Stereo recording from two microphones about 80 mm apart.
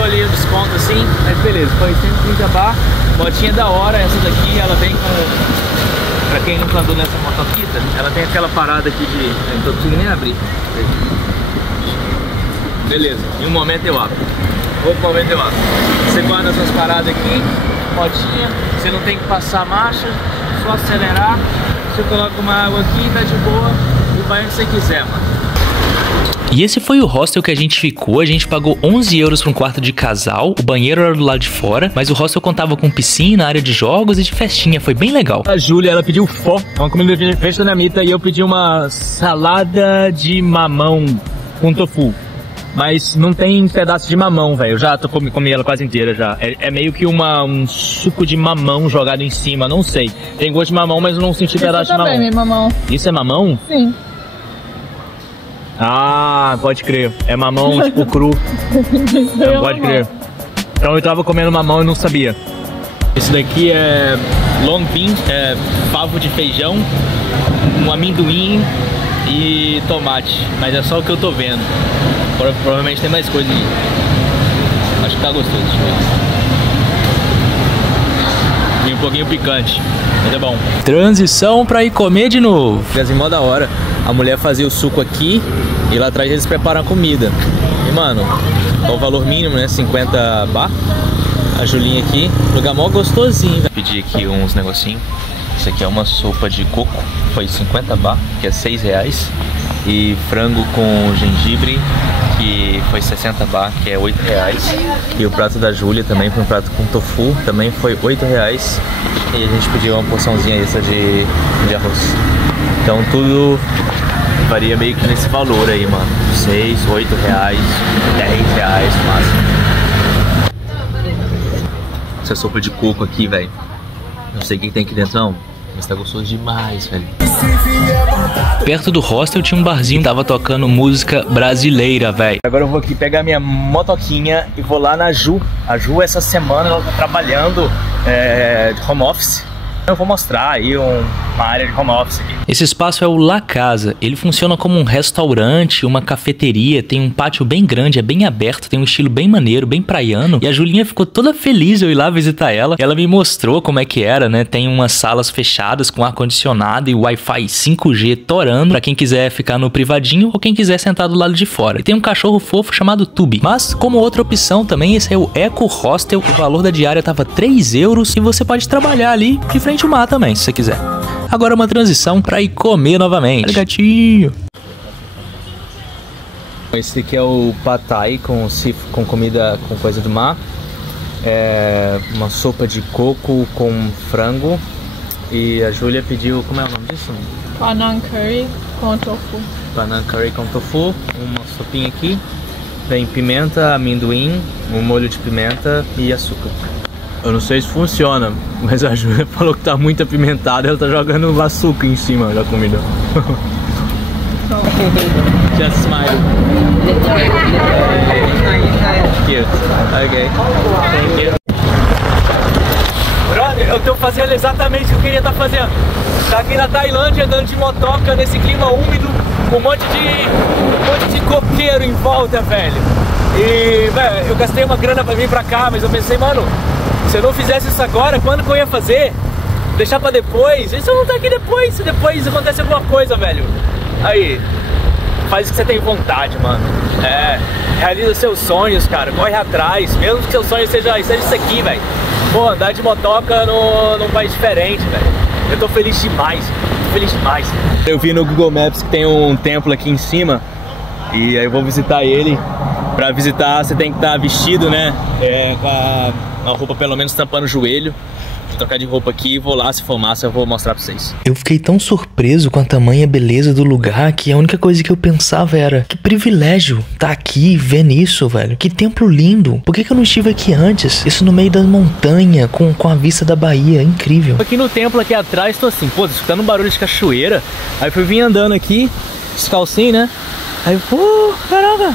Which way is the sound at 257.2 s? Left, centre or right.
Right.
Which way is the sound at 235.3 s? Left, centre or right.
Right.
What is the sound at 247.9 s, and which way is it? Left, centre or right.
Speech, right.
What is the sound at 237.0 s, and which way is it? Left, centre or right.
Speech, centre.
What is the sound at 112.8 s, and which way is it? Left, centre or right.
Speech, right.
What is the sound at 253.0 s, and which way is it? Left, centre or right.
Speech, right.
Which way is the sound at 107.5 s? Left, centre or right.
Right.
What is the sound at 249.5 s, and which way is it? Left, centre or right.
Speech, right.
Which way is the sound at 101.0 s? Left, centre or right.
Right.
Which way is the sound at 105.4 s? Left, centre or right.
Right.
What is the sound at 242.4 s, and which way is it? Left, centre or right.
Speech, right.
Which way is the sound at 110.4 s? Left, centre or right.
Right.